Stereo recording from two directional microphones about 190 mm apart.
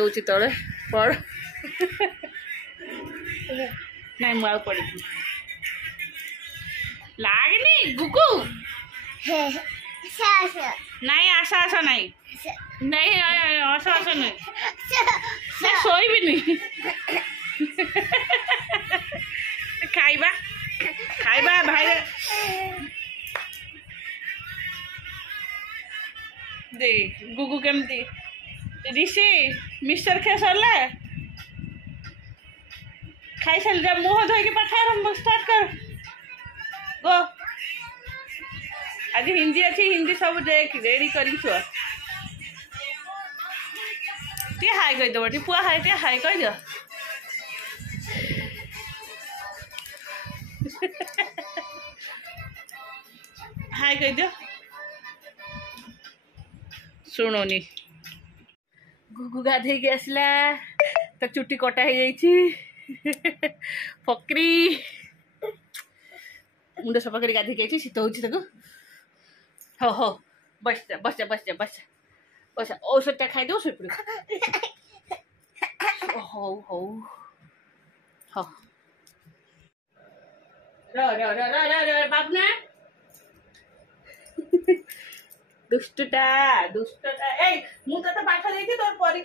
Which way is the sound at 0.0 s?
20° right (ahead or behind).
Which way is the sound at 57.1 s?
Centre (ahead or behind).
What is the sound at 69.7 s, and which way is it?
Speech, 5° left (ahead or behind).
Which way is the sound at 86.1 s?
15° left (ahead or behind).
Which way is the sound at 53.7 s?
25° right (ahead or behind).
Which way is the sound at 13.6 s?
40° right (ahead or behind).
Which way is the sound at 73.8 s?
15° right (ahead or behind).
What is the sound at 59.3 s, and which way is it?
Speech, 20° left (ahead or behind).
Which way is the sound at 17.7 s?
10° right (ahead or behind).